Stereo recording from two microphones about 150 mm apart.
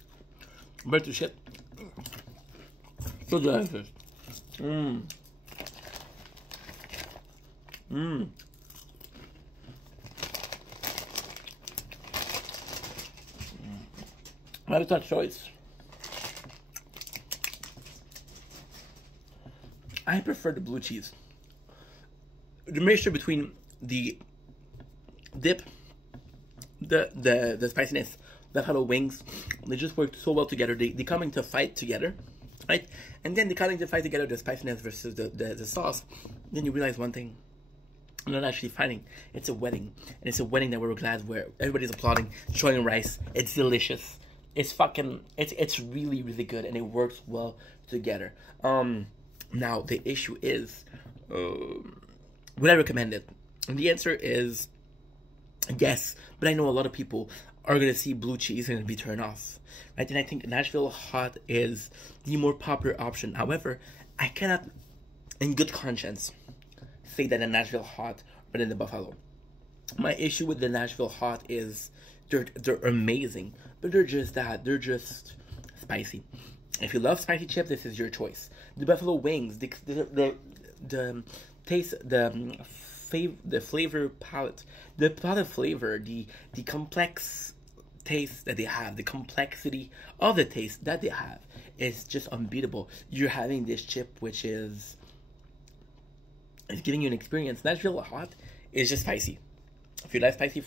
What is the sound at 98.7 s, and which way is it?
Speech, 55° left (ahead or behind).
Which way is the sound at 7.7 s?
55° left (ahead or behind).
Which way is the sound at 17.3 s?
10° right (ahead or behind).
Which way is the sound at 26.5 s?
5° right (ahead or behind).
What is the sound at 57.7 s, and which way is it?
Speech, 55° left (ahead or behind).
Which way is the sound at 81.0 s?
55° left (ahead or behind).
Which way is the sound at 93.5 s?
60° left (ahead or behind).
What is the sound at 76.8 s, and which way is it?
Speech, 60° left (ahead or behind).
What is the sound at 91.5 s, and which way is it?
Speech, 55° left (ahead or behind).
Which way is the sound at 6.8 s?
5° right (ahead or behind).